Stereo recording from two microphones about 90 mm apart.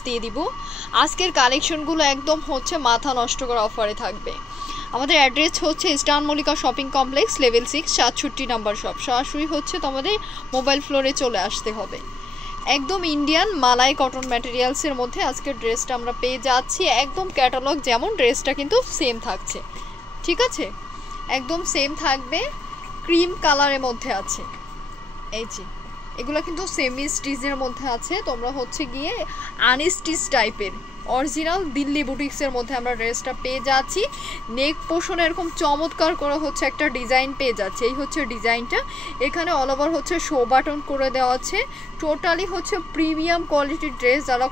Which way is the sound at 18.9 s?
15° right (ahead or behind).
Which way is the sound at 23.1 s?
20° left (ahead or behind).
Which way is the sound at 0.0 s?
10° right (ahead or behind).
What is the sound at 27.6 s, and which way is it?
Speech, 35° left (ahead or behind).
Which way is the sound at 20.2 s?
Centre (ahead or behind).